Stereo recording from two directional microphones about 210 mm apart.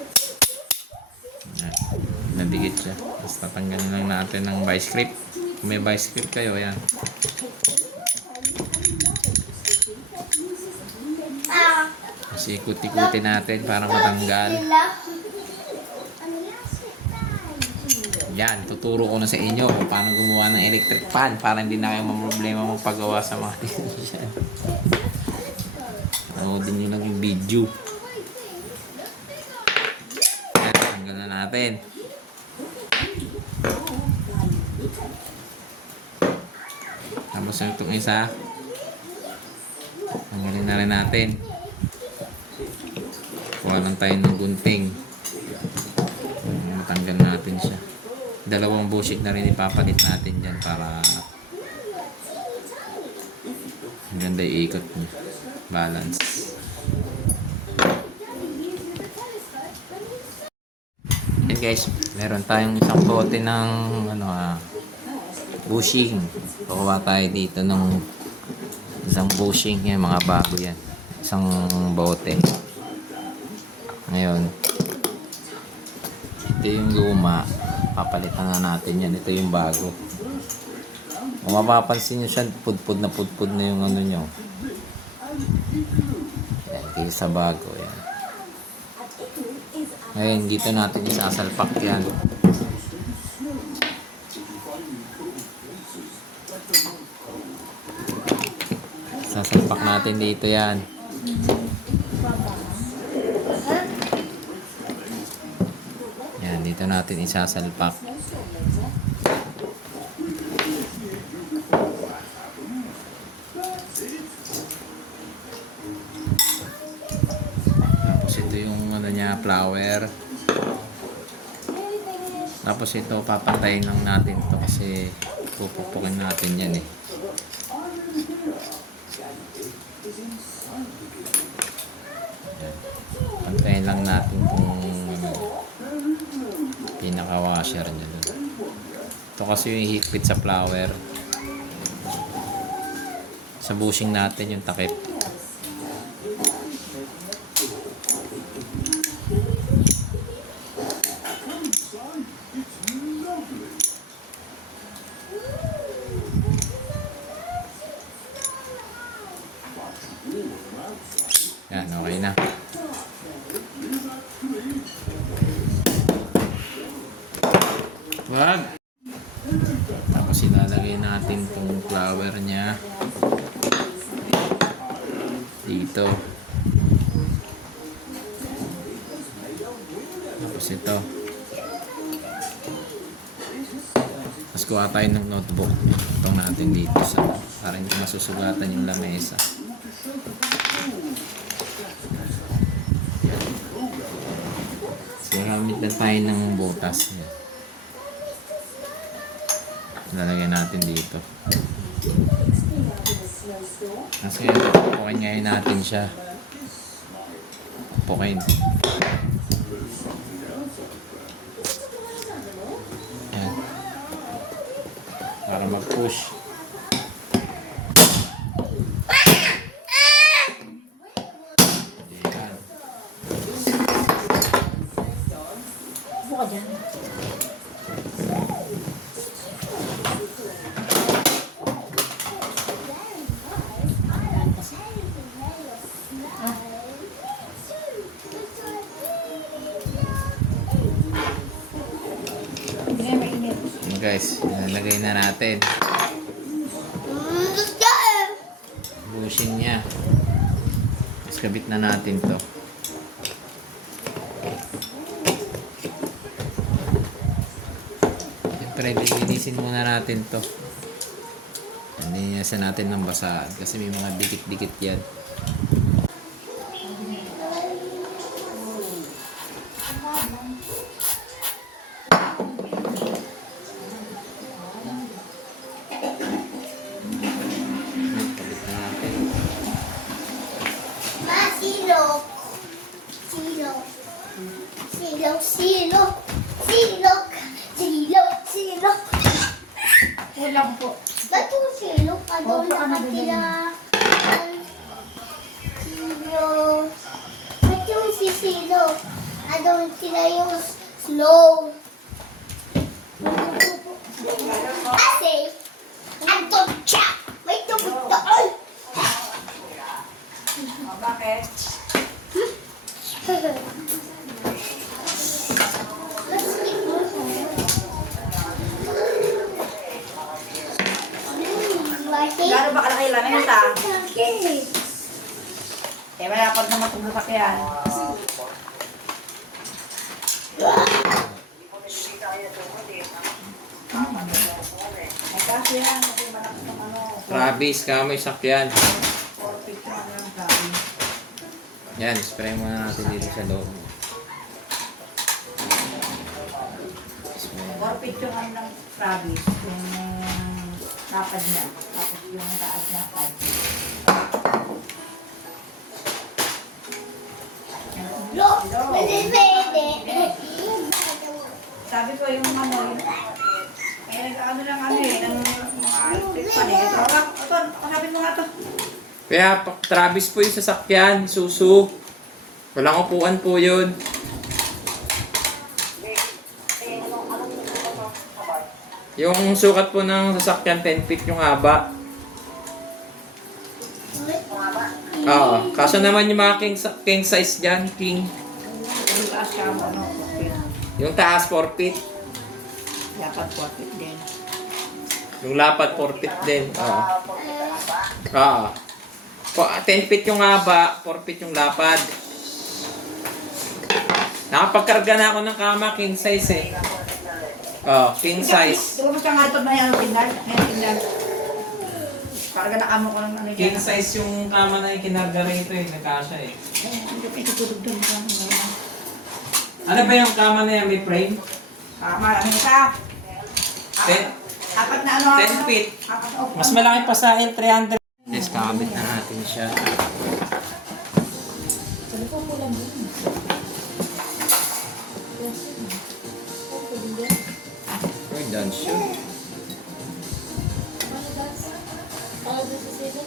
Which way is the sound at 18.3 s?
50° right (ahead or behind).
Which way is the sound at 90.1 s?
20° right (ahead or behind).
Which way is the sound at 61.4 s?
Centre (ahead or behind).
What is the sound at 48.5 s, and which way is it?
A man's voice, 50° right (ahead or behind).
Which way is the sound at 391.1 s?
Centre (ahead or behind).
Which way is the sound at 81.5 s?
15° right (ahead or behind).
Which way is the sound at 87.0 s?
15° right (ahead or behind).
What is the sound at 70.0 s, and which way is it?
Speech, 5° right (ahead or behind).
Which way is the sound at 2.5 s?
50° right (ahead or behind).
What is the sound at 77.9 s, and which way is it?
Speech, 15° right (ahead or behind).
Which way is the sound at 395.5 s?
Centre (ahead or behind).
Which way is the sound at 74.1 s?
20° right (ahead or behind).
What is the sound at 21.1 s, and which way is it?
Speech, 15° right (ahead or behind).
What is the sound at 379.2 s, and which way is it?
Speech, centre (ahead or behind).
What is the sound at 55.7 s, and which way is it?
A man's voice, 55° right (ahead or behind).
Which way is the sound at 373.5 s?
Centre (ahead or behind).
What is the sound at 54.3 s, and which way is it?
A man's voice, 55° right (ahead or behind).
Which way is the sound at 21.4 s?
Centre (ahead or behind).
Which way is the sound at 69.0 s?
5° right (ahead or behind).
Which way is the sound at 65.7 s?
15° right (ahead or behind).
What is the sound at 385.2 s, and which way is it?
Speech, centre (ahead or behind).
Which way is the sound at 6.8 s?
10° right (ahead or behind).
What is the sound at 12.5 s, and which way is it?
Speech, 50° right (ahead or behind).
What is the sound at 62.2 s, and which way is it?
Speech, 5° right (ahead or behind).